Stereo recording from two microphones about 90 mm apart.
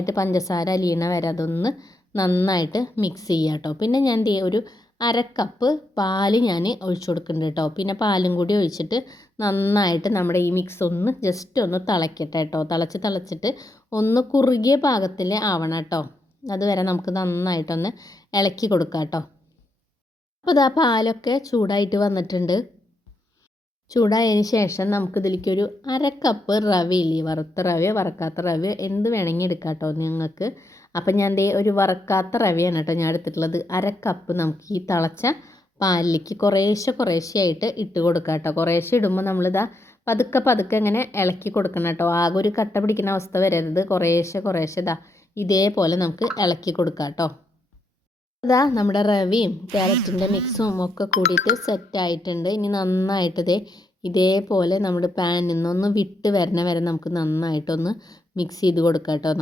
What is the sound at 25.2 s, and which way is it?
Speech, 40° left (ahead or behind).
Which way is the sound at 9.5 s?
25° left (ahead or behind).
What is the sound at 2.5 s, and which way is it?
A woman's voice, 45° left (ahead or behind).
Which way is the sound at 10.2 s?
30° left (ahead or behind).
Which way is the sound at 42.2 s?
40° left (ahead or behind).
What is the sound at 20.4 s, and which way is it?
Speech, 50° left (ahead or behind).